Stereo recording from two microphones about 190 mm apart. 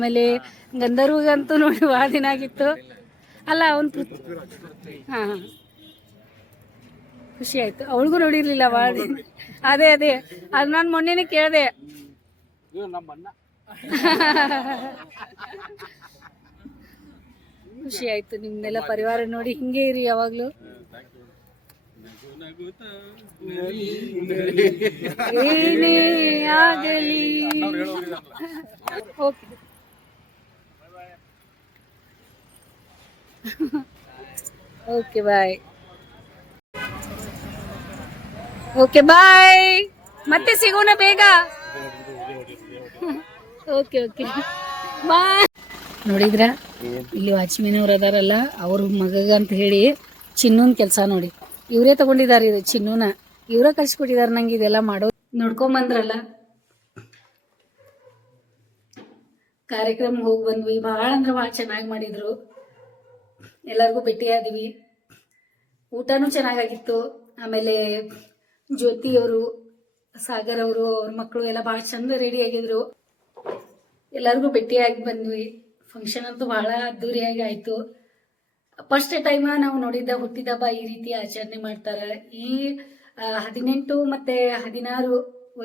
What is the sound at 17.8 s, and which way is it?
Speech, 5° right (ahead or behind).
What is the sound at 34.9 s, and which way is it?
Speech, 5° left (ahead or behind).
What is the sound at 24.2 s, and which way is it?
Speech, 45° left (ahead or behind).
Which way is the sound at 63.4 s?
10° left (ahead or behind).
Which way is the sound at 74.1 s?
5° left (ahead or behind).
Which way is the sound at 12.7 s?
20° left (ahead or behind).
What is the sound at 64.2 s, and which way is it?
A woman's voice, 10° left (ahead or behind).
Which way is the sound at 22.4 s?
65° left (ahead or behind).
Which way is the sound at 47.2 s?
30° right (ahead or behind).